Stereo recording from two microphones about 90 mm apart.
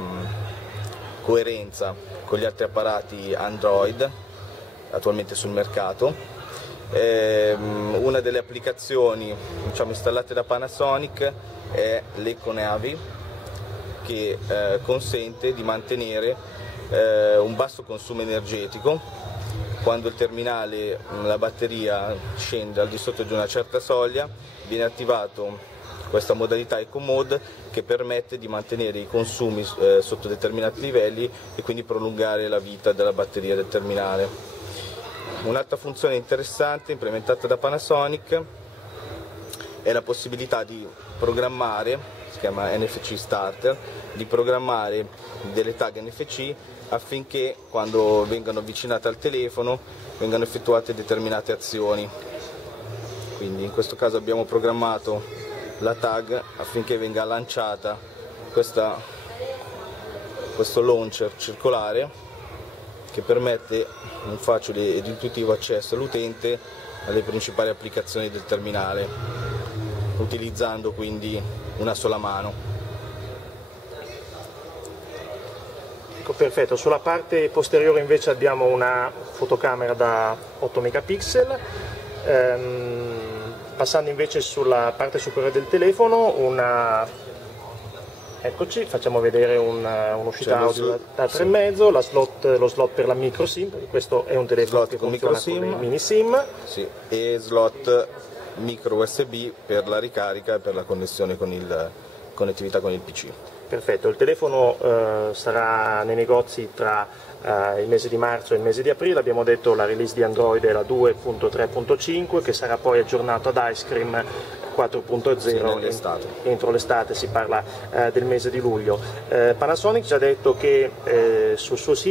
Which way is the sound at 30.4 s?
30° left (ahead or behind).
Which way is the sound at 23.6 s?
45° left (ahead or behind).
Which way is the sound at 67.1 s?
50° left (ahead or behind).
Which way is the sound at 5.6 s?
45° left (ahead or behind).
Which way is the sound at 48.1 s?
40° left (ahead or behind).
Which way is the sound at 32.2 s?
35° left (ahead or behind).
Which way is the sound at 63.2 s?
90° left.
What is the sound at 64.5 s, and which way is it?
Speech, 60° left (ahead or behind).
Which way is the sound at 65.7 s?
50° left (ahead or behind).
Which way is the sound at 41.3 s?
40° left (ahead or behind).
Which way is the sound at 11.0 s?
30° left (ahead or behind).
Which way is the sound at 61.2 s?
45° left (ahead or behind).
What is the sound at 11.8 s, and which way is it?
Speech, 40° left (ahead or behind).